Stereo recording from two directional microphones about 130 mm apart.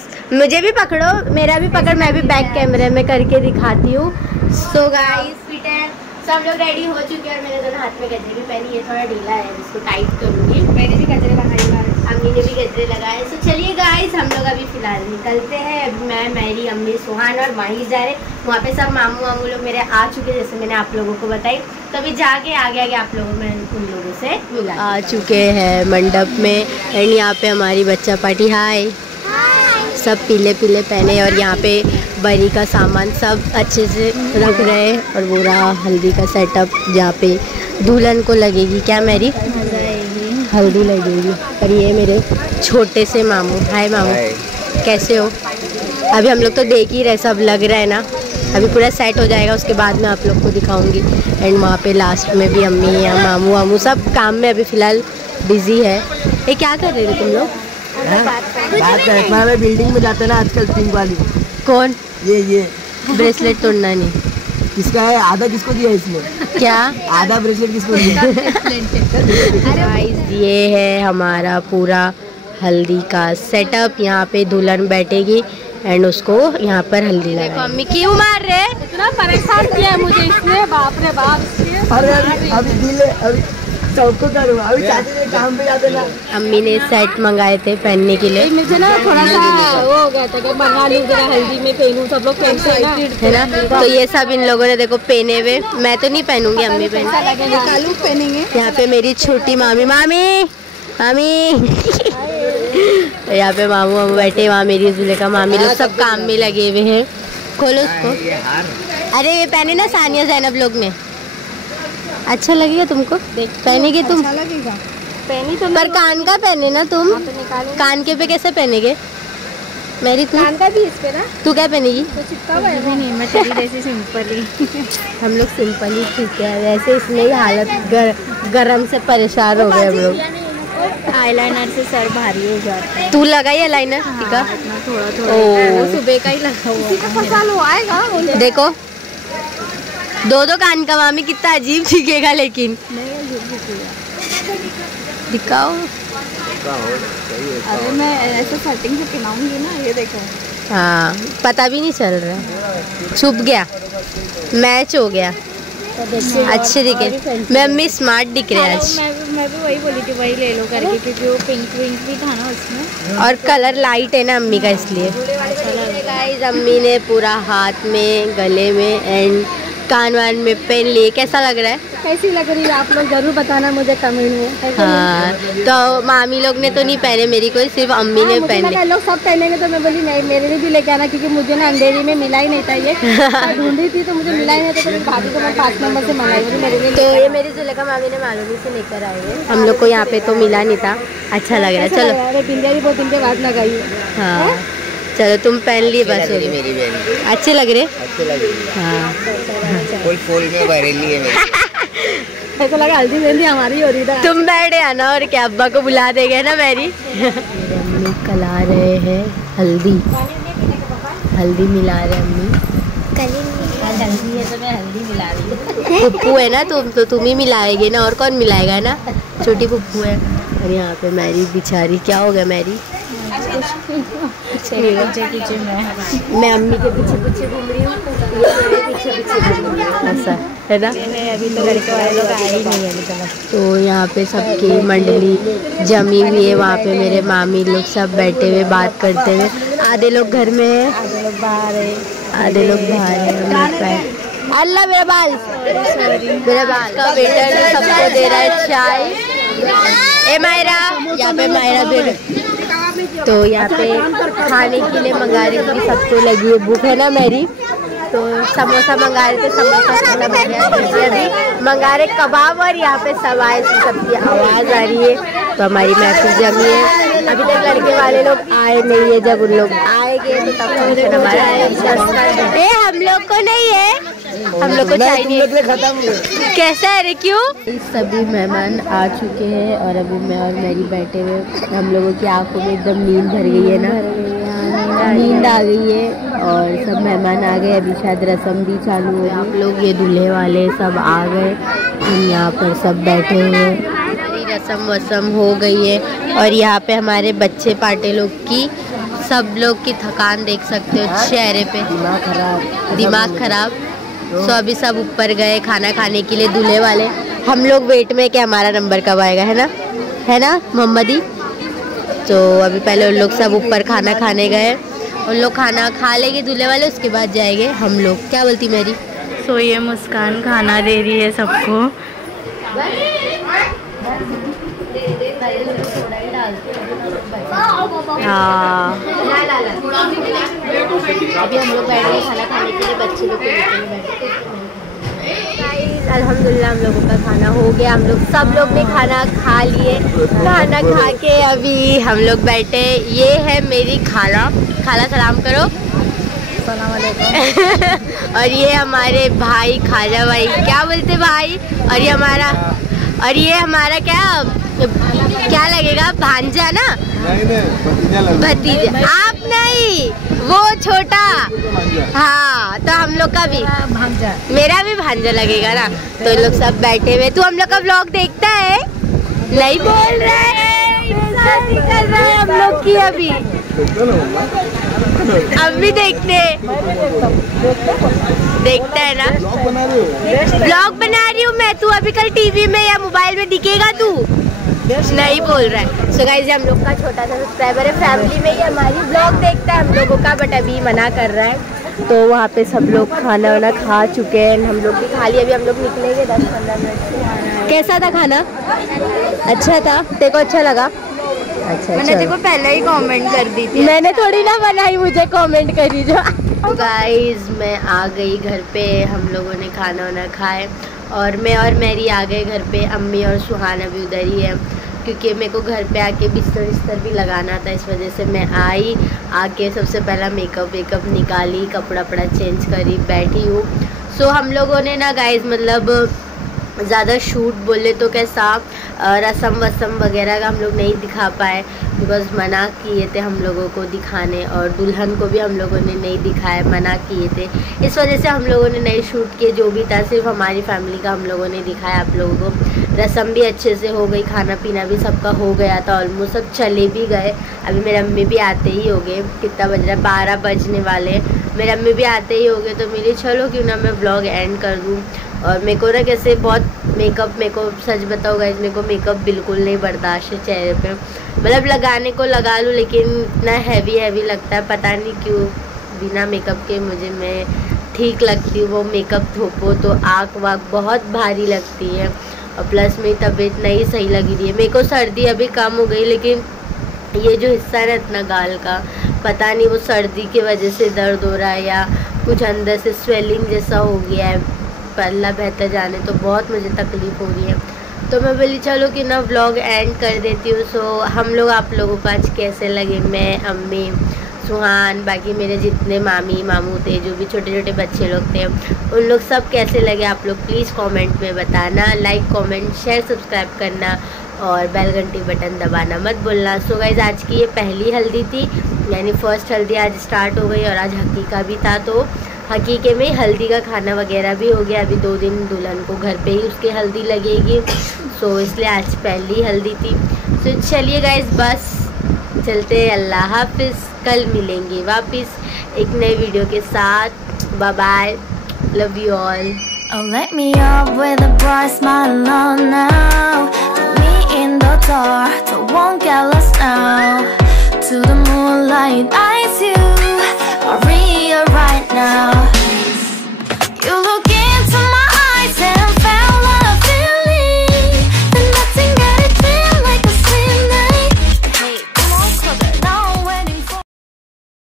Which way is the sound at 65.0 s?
30° right (ahead or behind).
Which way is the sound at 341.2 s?
45° right (ahead or behind).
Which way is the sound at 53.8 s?
10° left (ahead or behind).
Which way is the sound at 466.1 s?
15° right (ahead or behind).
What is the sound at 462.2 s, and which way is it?
Speech, 15° right (ahead or behind).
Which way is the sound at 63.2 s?
25° right (ahead or behind).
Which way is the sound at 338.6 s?
5° right (ahead or behind).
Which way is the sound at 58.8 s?
90° right.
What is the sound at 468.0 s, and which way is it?
Speech, 10° right (ahead or behind).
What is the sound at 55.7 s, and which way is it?
Speech, 10° right (ahead or behind).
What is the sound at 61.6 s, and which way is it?
Speech, 25° right (ahead or behind).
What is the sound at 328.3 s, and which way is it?
Speech, 15° right (ahead or behind).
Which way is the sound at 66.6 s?
30° right (ahead or behind).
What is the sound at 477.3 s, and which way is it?
Speech, 5° right (ahead or behind).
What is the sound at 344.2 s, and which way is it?
Speech, 5° right (ahead or behind).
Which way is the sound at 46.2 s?
10° right (ahead or behind).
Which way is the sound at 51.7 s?
Centre (ahead or behind).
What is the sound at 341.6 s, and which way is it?
Speech, 20° right (ahead or behind).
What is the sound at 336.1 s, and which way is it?
Speech, 15° right (ahead or behind).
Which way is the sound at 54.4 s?
Centre (ahead or behind).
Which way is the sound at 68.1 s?
20° right (ahead or behind).